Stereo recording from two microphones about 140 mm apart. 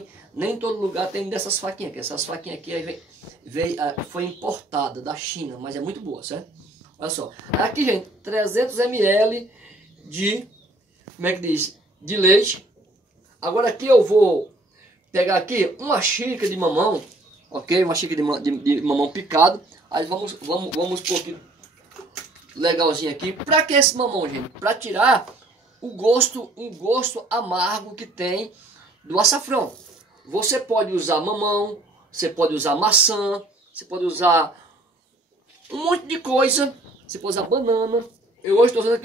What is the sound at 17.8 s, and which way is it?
Speech, 20° right (ahead or behind).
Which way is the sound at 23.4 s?
40° right (ahead or behind).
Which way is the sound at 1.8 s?
15° right (ahead or behind).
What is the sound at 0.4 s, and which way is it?
Speech, 15° right (ahead or behind).